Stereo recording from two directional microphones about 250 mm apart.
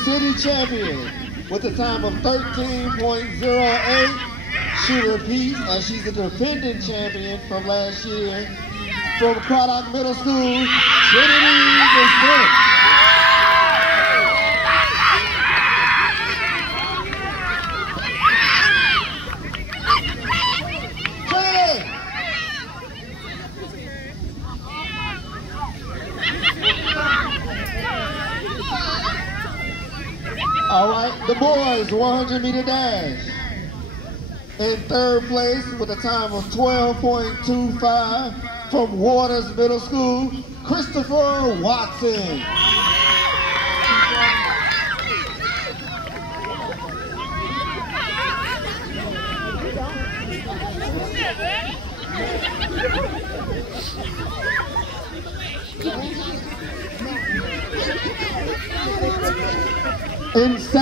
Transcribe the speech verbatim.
City champion with a time of thirteen point oh eight. She repeats as she's the defending champion from last year from Craddock Middle School, Trinity DeSmith. All right, the boys one hundred meter dash. In third place with a time of twelve point two five from Waters Middle School, Christopher Watson. In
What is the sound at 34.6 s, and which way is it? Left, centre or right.
A man's voice, centre.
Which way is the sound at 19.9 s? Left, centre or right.
Centre.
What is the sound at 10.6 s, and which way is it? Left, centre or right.
Speech, centre.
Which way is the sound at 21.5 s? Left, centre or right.
Left.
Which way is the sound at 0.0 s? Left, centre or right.
Left.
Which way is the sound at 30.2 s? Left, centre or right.
Centre.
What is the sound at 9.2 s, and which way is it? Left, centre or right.
Speech, left.